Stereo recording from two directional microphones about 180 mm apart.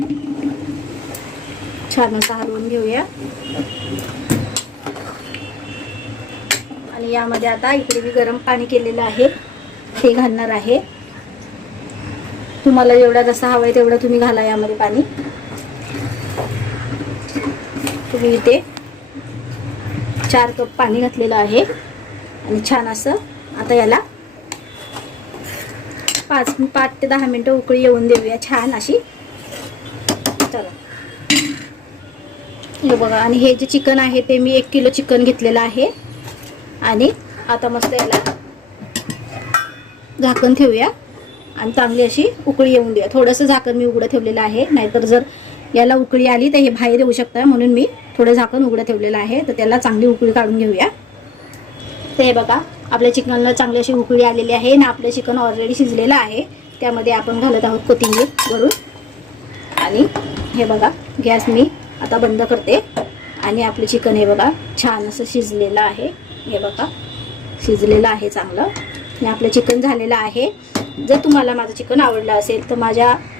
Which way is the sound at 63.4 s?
45° left (ahead or behind).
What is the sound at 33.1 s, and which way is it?
A woman's voice, 45° left (ahead or behind).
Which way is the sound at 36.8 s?
50° left (ahead or behind).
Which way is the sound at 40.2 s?
45° left (ahead or behind).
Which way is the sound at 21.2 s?
35° left (ahead or behind).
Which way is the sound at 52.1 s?
35° left (ahead or behind).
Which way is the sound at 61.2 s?
50° left (ahead or behind).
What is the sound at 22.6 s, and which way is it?
Speech, 55° left (ahead or behind).